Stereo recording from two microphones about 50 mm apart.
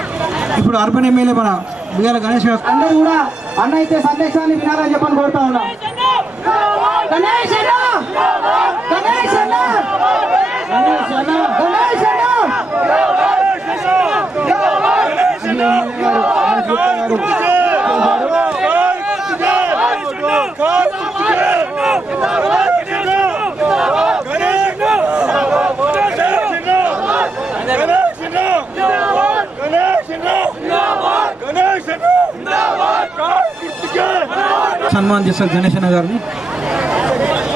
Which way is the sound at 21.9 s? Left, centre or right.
Centre.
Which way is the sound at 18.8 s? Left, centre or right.
Right.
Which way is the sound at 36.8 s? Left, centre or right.
Right.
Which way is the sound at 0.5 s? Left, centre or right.
Centre.